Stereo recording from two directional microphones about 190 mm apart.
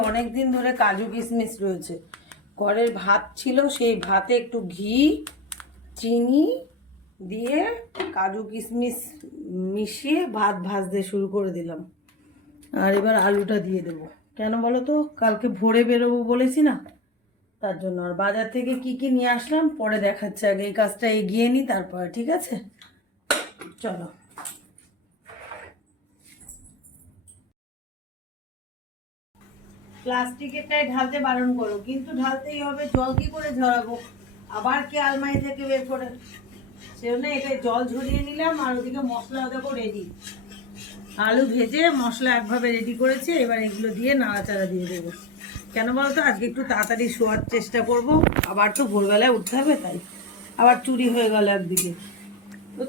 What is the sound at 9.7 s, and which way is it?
Speech, 50° left (ahead or behind).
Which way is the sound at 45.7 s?
55° left (ahead or behind).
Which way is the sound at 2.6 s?
70° left (ahead or behind).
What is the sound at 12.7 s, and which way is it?
Speech, 65° left (ahead or behind).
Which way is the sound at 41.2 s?
75° left (ahead or behind).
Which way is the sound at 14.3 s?
45° left (ahead or behind).